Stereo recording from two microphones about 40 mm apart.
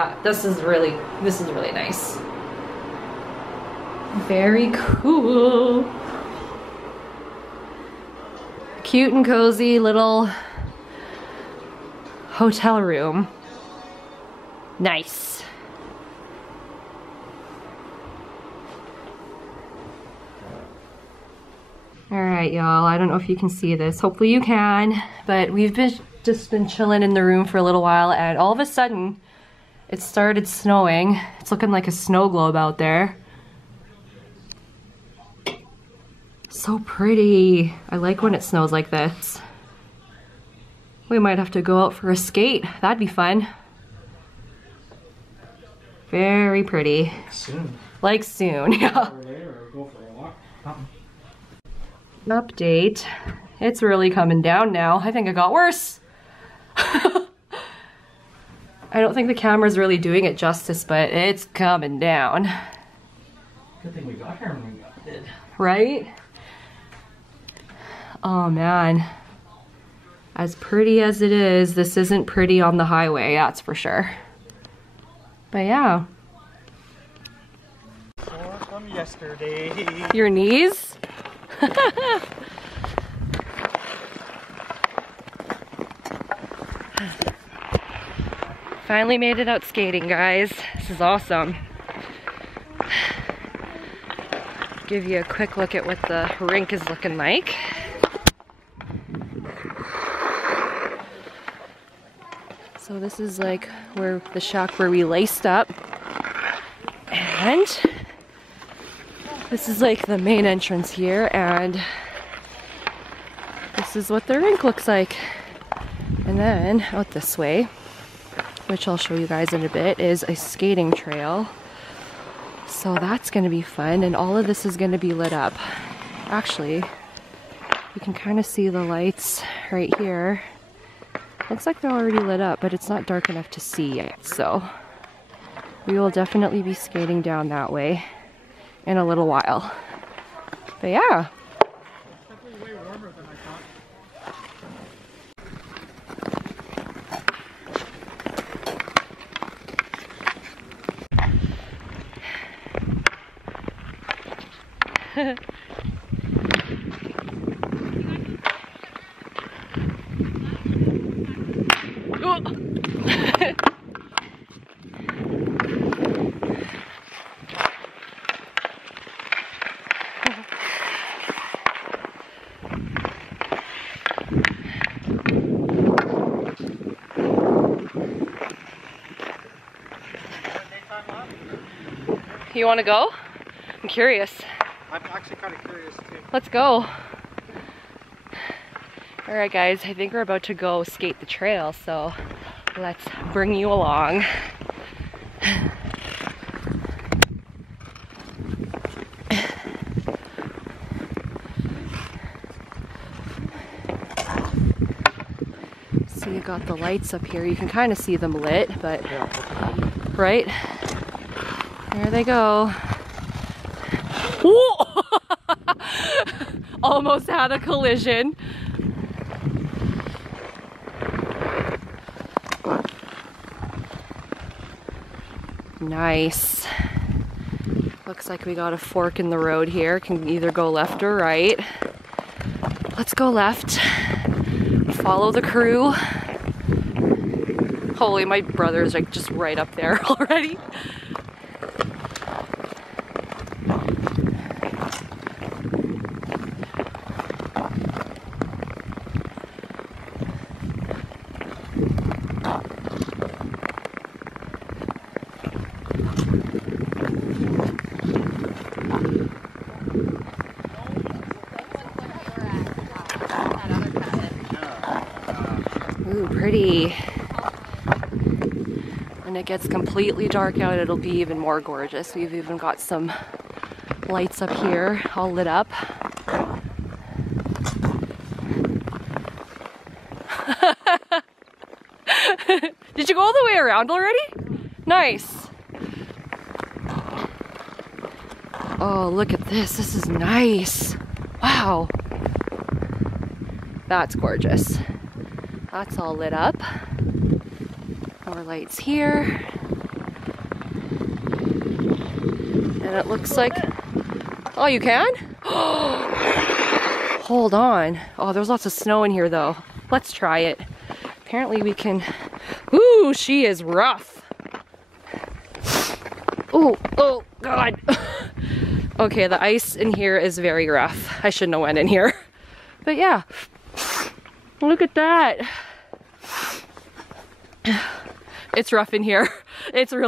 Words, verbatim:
This is really, this is really nice. Very cool. Cute and cozy little hotel room. Nice. All right, y'all, I don't know if you can see this. Hopefully you can, but we've been just been chilling in the room for a little while, and all of a sudden it started snowing. It's looking like a snow globe out there. So pretty. I like when it snows like this. We might have to go out for a skate. That'd be fun. Very pretty. Soon. Like soon, yeah. Go for a walk. Update. It's really coming down now. I think it got worse. I don't think the camera's really doing it justice, but it's coming down. Good thing we got here when we got it. Right? Oh man. As pretty as it is, this isn't pretty on the highway, that's for sure. But yeah. Sore from yesterday. Your knees? Finally made it out skating, guys. This is awesome. Give you a quick look at what the rink is looking like. So this is like where the shack where we laced up, and this is like the main entrance here, and this is what the rink looks like. And then out this way, which I'll show you guys in a bit, is a skating trail. So that's going to be fun, and all of this is going to be lit up. Actually, you can kind of see the lights right here. Looks like they're already lit up, but it's not dark enough to see yet, so we will definitely be skating down that way in a little while. But yeah. Definitely way warmer than I thought. You want to go? I'm curious. I'm actually kind of curious too. Let's go. Alright guys, I think we're about to go skate the trail, so let's bring you along. So you got the lights up here. You can kind of see them lit, but right? There they go. Whoa! Almost had a collision. Nice. Looks like we got a fork in the road here. Can either go left or right. Let's go left. Follow the crew. Holy, my brother's like just right up there already. Ooh, pretty. When it gets completely dark out, it'll be even more gorgeous. We've even got some lights up here, all lit up. Did you go all the way around already? Nice. Oh, look at this. This is nice. Wow. That's gorgeous. That's all lit up. More lights here. And it looks like, oh, you can? Hold on. Oh, there's lots of snow in here though. Let's try it. Apparently we can, ooh, she is rough. Oh, oh God. Okay, the ice in here is very rough. I shouldn't have went in here. But yeah, look at that. It's rough in here. It's really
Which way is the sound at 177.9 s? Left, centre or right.
Right.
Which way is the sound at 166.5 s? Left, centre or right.
Right.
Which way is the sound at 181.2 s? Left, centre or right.
Centre.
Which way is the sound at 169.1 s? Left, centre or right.
Left.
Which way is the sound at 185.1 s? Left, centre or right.
Right.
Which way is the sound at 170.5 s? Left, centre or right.
Right.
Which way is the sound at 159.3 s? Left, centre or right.
Centre.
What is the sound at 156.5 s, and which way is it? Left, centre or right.
Walk, right.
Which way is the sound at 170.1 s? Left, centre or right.
Centre.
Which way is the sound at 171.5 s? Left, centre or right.
Right.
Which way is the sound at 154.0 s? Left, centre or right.
Centre.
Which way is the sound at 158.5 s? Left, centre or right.
Centre.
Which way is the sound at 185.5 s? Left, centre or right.
Centre.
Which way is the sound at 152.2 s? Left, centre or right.
Centre.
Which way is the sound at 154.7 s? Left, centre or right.
Centre.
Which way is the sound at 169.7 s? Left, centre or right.
Centre.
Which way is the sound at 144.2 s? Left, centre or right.
Centre.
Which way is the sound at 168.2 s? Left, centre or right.
Centre.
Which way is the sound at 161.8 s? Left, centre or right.
Centre.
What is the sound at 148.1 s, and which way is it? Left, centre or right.
Run, centre.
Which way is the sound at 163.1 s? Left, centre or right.
Right.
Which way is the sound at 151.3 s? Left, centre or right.
Centre.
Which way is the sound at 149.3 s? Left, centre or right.
Right.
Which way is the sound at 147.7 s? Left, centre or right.
Centre.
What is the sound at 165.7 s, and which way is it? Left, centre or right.
Clip-clop, centre.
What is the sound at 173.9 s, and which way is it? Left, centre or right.
Walk, centre.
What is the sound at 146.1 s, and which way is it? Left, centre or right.
Horse, centre.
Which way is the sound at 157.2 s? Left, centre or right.
Centre.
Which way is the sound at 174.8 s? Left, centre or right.
Centre.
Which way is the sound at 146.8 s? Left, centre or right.
Centre.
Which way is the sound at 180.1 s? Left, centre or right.
Centre.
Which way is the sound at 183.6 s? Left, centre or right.
Centre.